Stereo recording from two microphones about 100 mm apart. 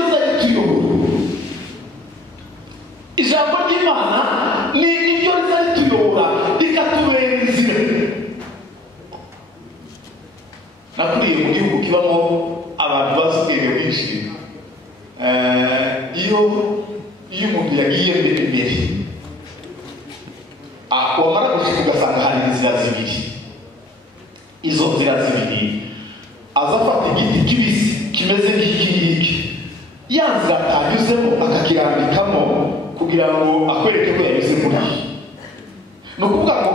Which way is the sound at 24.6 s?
50° right (ahead or behind).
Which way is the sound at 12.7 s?
50° right (ahead or behind).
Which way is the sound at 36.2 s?
50° right (ahead or behind).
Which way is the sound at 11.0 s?
45° right (ahead or behind).